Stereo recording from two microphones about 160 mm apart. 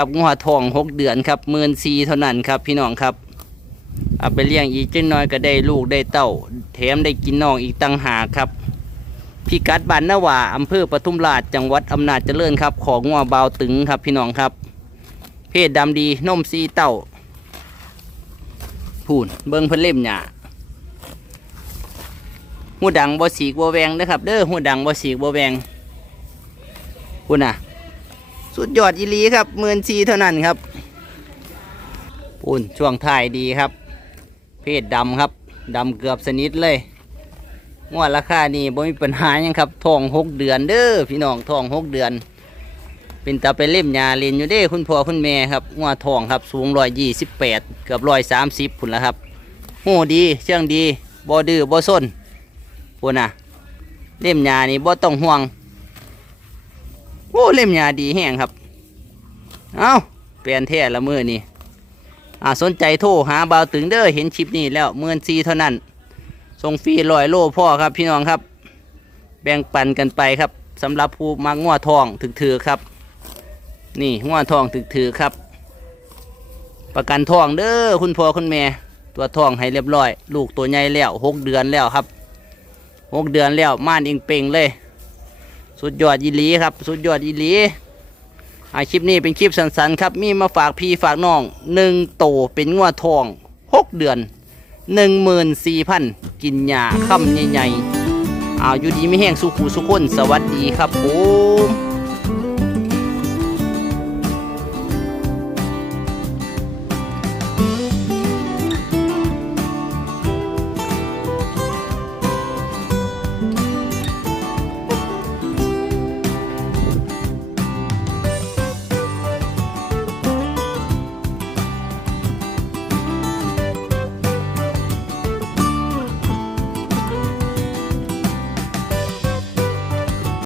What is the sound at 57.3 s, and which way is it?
Speech, 5° right (ahead or behind).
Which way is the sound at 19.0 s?
10° left (ahead or behind).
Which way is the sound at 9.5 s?
10° right (ahead or behind).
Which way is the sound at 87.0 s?
5° right (ahead or behind).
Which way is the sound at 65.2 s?
Centre (ahead or behind).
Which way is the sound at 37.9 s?
5° right (ahead or behind).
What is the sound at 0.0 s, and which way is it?
Speech, 5° right (ahead or behind).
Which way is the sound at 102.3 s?
Centre (ahead or behind).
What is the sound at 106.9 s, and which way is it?
Music, centre (ahead or behind).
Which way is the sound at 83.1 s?
Centre (ahead or behind).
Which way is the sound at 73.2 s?
20° right (ahead or behind).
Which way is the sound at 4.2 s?
5° right (ahead or behind).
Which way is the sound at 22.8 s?
Centre (ahead or behind).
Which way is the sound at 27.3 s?
Centre (ahead or behind).